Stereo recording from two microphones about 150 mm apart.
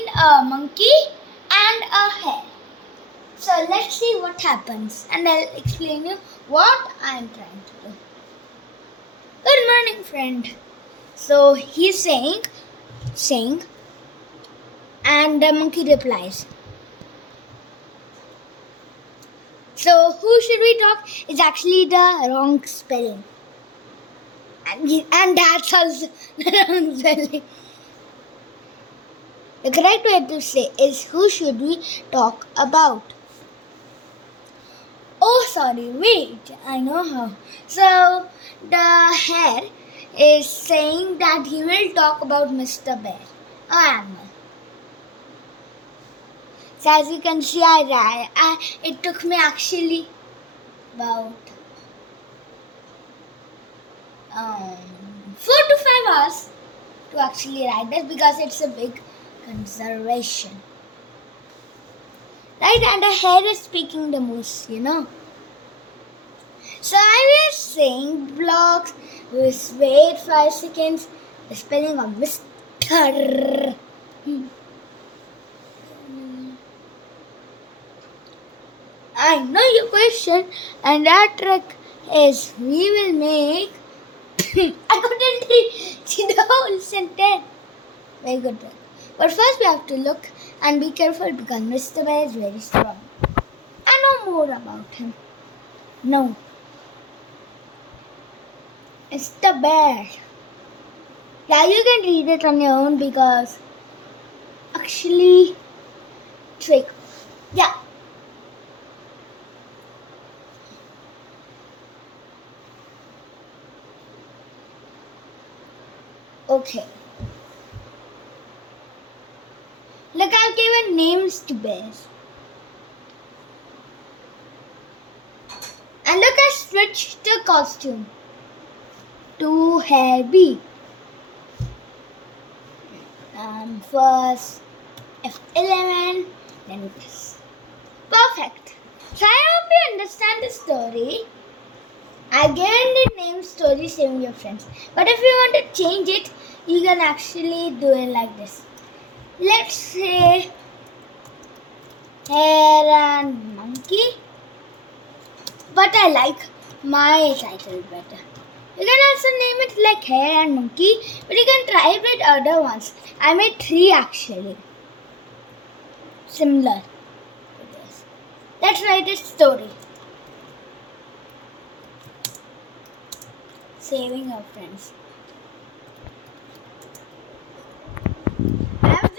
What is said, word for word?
a monkey and a hare. So let's see what happens, and I'll explain you what I am trying to do. Good morning, friend. So he's saying, saying, and the monkey replies. So who should we talk is actually the wrong spelling. And, he, and that's also the wrong spelling. The correct way to say is who should we talk about. Oh, sorry, wait, I know how. So the hare is saying that he will talk about Mister Bear, an animal. So as you can see, I, I it took me actually about um, four to five hours to actually write this because it's a big conservation. Right, and the hare is speaking the most, you know. So I was saying blocks, just wait five seconds, the spelling of Mister Hmm. I know your question, and that trick is we will make. I couldn't read the whole sentence. Very good trick. But first we have to look and be careful because Mister Bear is very strong. I know more about him. No. Mister Bear. Yeah, you can read it on your own because actually trick. Yeah. Okay. Look, I've given names to bears. And look, I switched the costume to Hare B. Um, first F eleven, then this. Perfect. So I hope you understand the story. I've given the name story saving your friends. But if you want to change it, you can actually do it like this. Let's say hare and monkey. But I like my title better. You can also name it like hare and monkey, but you can try it with other ones. I made three actually. Similar to this. Let's write a story. Saving our friends. I have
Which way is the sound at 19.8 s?
75° left (ahead or behind).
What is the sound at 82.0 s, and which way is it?
A child's voice, 40° left (ahead or behind).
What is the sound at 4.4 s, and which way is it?
A woman's voice, 80° left.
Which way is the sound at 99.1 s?
60° left (ahead or behind).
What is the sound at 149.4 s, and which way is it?
A woman's voice, 60° left (ahead or behind).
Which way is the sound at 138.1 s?
60° left (ahead or behind).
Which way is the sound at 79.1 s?
90° left.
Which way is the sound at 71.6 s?
90° left.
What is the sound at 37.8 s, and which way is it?
Child singing, 90° left.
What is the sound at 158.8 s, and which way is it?
A child's voice, 65° left (ahead or behind).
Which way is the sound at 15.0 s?
90° left.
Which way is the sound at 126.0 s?
60° left (ahead or behind).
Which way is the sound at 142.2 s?
55° left (ahead or behind).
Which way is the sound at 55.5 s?
90° left.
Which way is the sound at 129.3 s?
60° left (ahead or behind).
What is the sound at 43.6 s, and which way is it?
A child's voice, 90° left.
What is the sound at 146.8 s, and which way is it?
A woman's voice, 60° left (ahead or behind).